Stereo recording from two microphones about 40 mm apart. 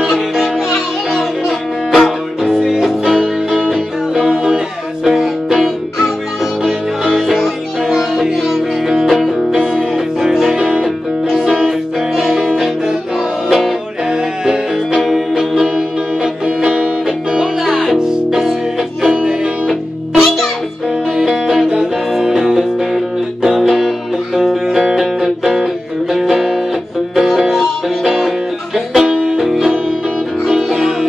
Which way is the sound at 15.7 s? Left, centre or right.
Centre.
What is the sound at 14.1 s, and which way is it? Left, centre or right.
Music, centre.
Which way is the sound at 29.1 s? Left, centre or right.
Right.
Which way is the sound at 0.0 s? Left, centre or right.
Centre.